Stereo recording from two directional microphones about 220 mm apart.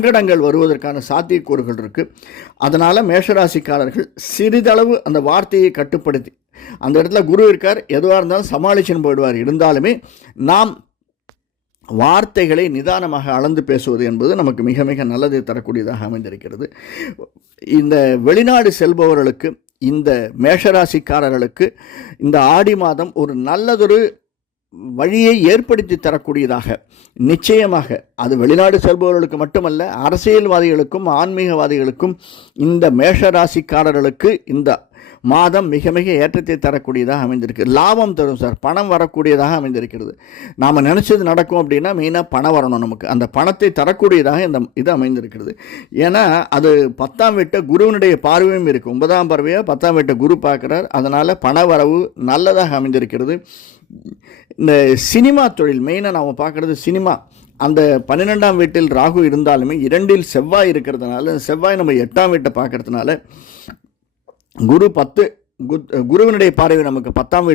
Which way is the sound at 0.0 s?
40° left (ahead or behind).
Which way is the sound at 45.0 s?
45° left (ahead or behind).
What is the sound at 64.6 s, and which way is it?
A man's voice, 45° left (ahead or behind).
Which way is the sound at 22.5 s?
40° left (ahead or behind).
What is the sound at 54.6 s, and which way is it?
A man's voice, 35° left (ahead or behind).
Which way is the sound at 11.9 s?
45° left (ahead or behind).